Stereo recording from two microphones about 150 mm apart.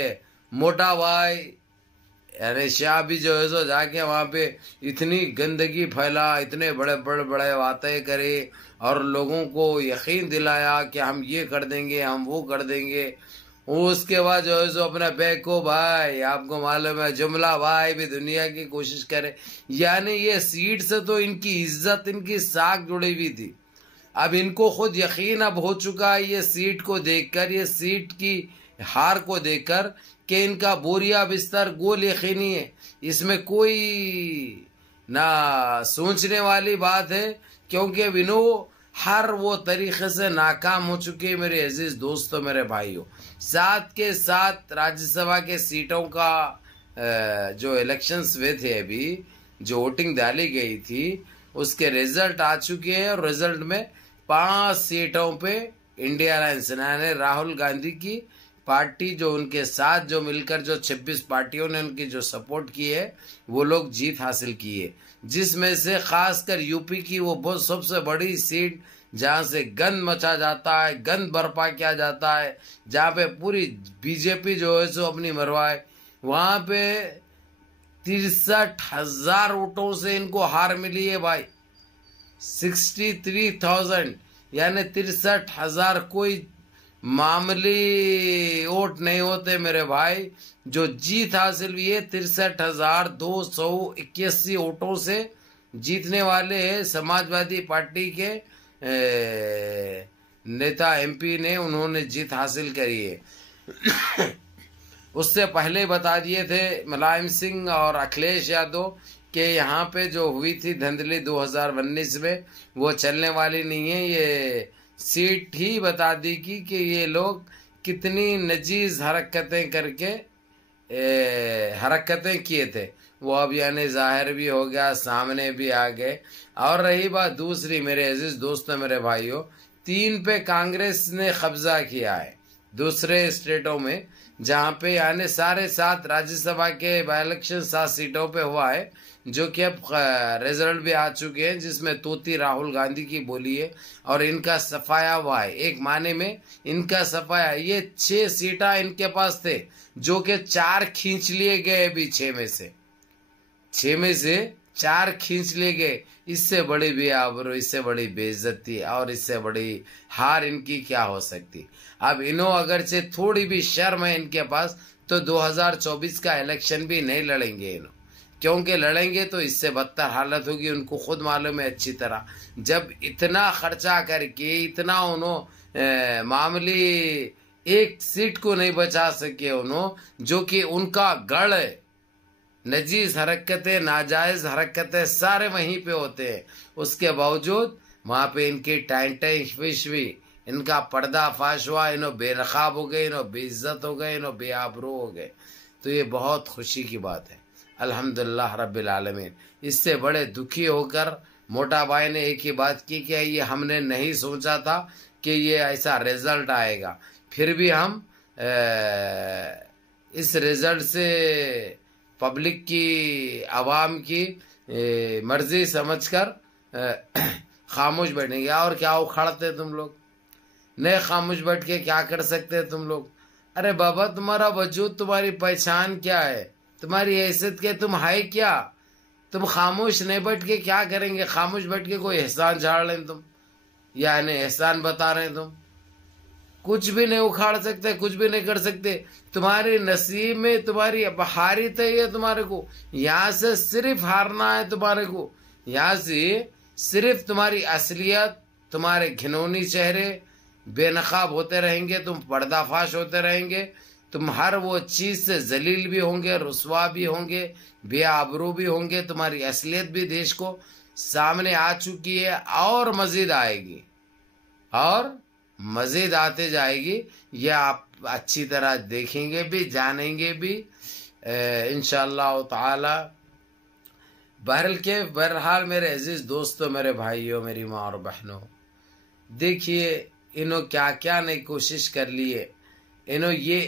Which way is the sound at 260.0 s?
15° right (ahead or behind).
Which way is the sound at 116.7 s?
20° right (ahead or behind).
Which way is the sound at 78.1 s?
15° right (ahead or behind).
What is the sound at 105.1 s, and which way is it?
Speech, 15° right (ahead or behind).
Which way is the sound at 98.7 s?
20° right (ahead or behind).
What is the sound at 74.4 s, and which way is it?
Mantra, 20° right (ahead or behind).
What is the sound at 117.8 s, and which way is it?
Speech, 20° right (ahead or behind).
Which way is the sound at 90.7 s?
15° right (ahead or behind).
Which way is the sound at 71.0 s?
20° right (ahead or behind).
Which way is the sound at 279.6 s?
20° right (ahead or behind).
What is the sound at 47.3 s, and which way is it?
Speech, 15° right (ahead or behind).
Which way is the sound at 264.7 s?
15° right (ahead or behind).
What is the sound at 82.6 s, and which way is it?
Speech, 15° right (ahead or behind).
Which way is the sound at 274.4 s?
20° right (ahead or behind).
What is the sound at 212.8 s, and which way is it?
Speech, 20° right (ahead or behind).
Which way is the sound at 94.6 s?
20° right (ahead or behind).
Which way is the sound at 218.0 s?
20° right (ahead or behind).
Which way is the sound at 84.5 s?
20° right (ahead or behind).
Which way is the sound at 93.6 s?
20° right (ahead or behind).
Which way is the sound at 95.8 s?
15° right (ahead or behind).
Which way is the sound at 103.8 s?
20° right (ahead or behind).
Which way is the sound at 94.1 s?
20° right (ahead or behind).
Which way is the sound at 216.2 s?
20° right (ahead or behind).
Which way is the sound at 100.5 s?
15° right (ahead or behind).